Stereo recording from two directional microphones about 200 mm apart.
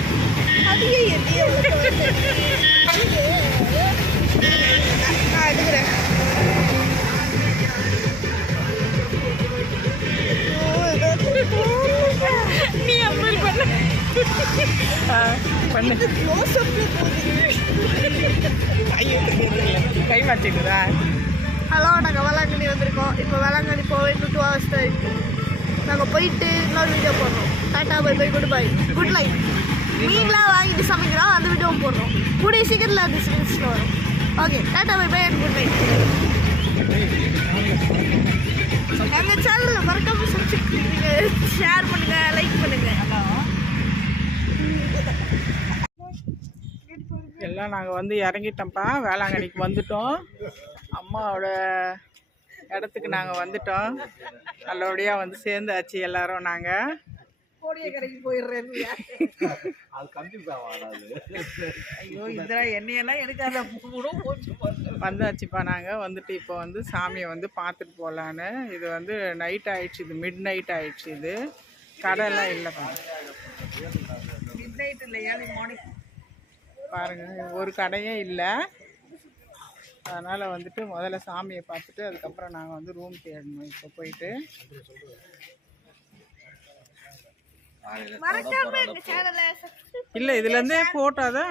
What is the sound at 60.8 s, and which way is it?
A man's voice, 25° right (ahead or behind).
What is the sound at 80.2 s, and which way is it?
Speech, 5° left (ahead or behind).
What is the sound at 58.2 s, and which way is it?
Speech, 5° left (ahead or behind).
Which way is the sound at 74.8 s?
50° right (ahead or behind).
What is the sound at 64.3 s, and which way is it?
Speech, 15° left (ahead or behind).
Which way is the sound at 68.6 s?
Centre (ahead or behind).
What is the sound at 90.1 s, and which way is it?
Speech, centre (ahead or behind).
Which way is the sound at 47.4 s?
Centre (ahead or behind).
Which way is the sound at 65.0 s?
Centre (ahead or behind).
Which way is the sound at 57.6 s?
25° left (ahead or behind).